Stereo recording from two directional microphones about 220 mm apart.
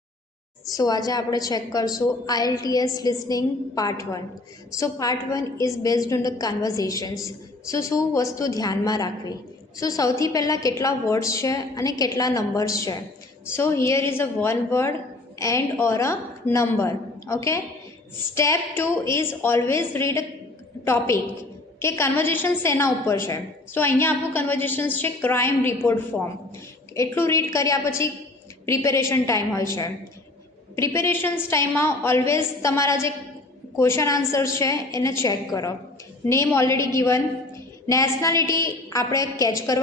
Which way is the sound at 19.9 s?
10° left (ahead or behind).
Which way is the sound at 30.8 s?
15° left (ahead or behind).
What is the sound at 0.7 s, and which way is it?
A woman's voice, 15° left (ahead or behind).